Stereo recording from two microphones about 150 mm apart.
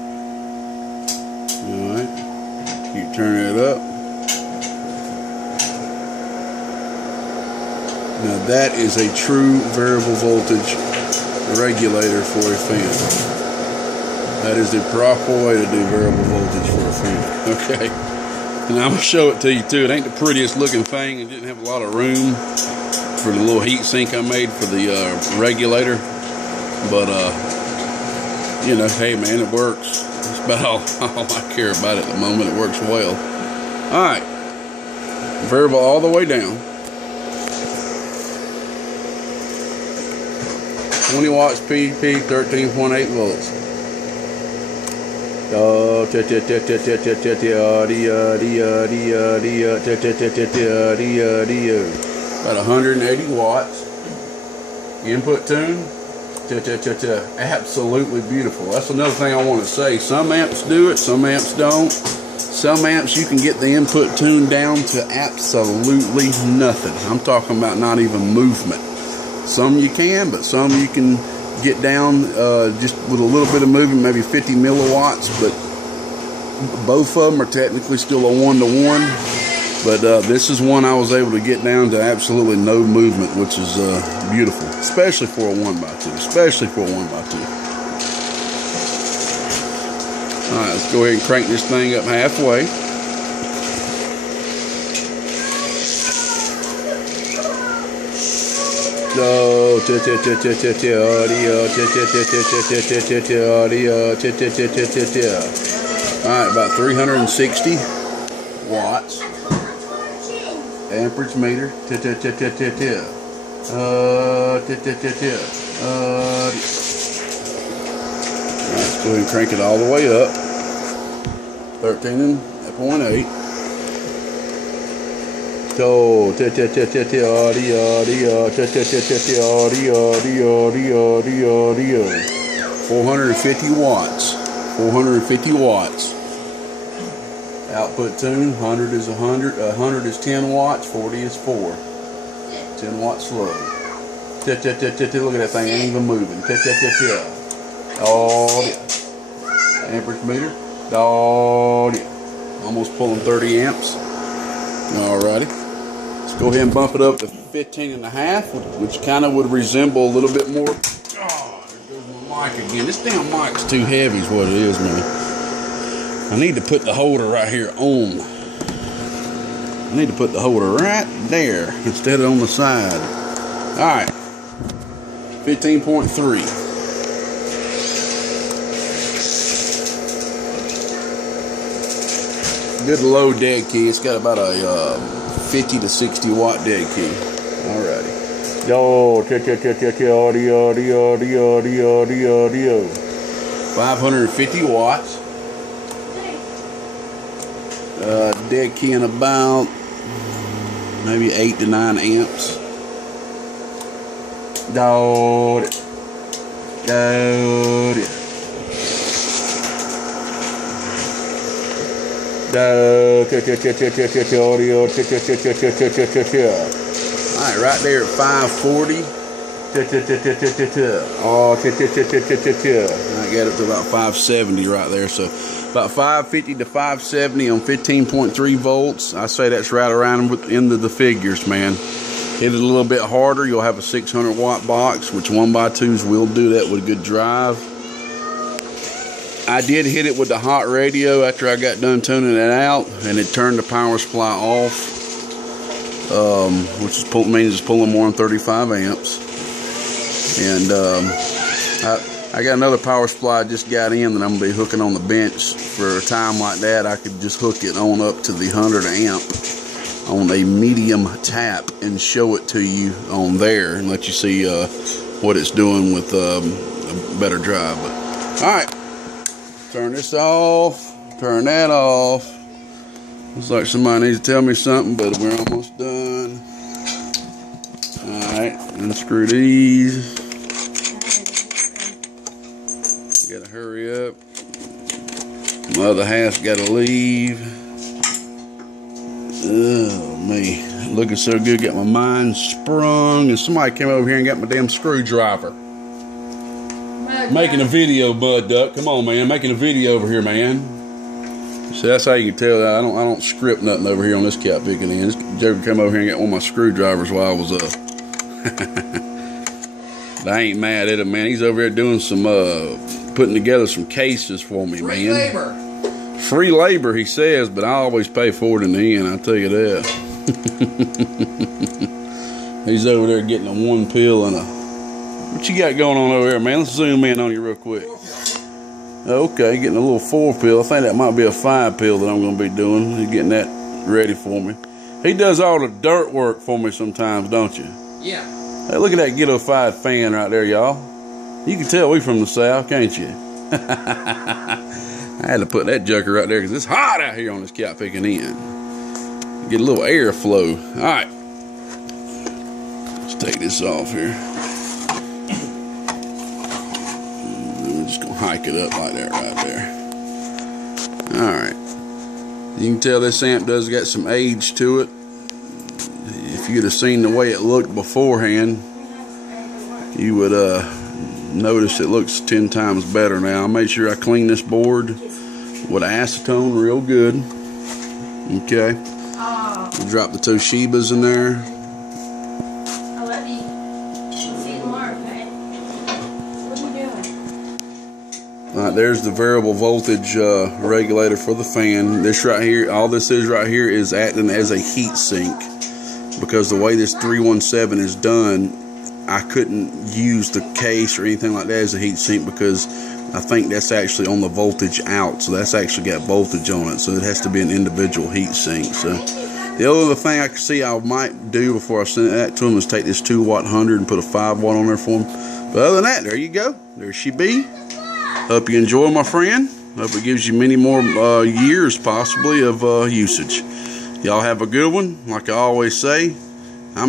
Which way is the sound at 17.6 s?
5° left (ahead or behind).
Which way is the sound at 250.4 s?
20° left (ahead or behind).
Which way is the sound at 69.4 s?
25° right (ahead or behind).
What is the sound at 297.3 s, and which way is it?
A man's voice, 35° right (ahead or behind).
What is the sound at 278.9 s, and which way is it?
Speech, 5° left (ahead or behind).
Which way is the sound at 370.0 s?
10° left (ahead or behind).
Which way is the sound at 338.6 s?
20° right (ahead or behind).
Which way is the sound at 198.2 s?
25° right (ahead or behind).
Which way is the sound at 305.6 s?
10° right (ahead or behind).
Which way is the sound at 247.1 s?
Centre (ahead or behind).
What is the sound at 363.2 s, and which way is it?
Speech, 25° left (ahead or behind).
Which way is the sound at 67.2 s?
15° right (ahead or behind).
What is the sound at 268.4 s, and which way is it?
Speech, 5° right (ahead or behind).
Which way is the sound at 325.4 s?
5° right (ahead or behind).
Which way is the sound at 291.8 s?
50° right (ahead or behind).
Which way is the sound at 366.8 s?
15° left (ahead or behind).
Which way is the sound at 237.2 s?
30° left (ahead or behind).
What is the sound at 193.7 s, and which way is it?
Speech, 30° right (ahead or behind).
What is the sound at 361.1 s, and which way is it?
Speech, 15° left (ahead or behind).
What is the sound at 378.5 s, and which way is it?
Speech, 15° left (ahead or behind).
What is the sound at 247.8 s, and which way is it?
Speech, 10° left (ahead or behind).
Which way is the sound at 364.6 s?
20° left (ahead or behind).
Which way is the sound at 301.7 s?
35° right (ahead or behind).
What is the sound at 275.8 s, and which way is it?
Speech, 25° left (ahead or behind).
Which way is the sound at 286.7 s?
10° left (ahead or behind).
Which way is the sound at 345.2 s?
15° left (ahead or behind).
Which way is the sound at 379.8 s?
30° left (ahead or behind).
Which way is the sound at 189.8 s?
5° right (ahead or behind).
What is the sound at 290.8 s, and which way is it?
Speech, centre (ahead or behind).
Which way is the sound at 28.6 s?
15° left (ahead or behind).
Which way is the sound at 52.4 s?
30° right (ahead or behind).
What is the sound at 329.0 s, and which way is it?
Speech, 10° right (ahead or behind).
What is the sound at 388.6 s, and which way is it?
Cattle, 15° left (ahead or behind).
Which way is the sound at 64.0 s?
35° right (ahead or behind).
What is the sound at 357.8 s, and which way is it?
Speech, 25° right (ahead or behind).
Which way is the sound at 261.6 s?
30° left (ahead or behind).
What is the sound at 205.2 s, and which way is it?
Hum, 15° right (ahead or behind).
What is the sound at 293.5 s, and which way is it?
Speech, 20° right (ahead or behind).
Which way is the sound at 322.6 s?
40° right (ahead or behind).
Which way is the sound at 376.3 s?
25° right (ahead or behind).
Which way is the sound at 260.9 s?
20° left (ahead or behind).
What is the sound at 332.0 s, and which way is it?
Speech, 15° right (ahead or behind).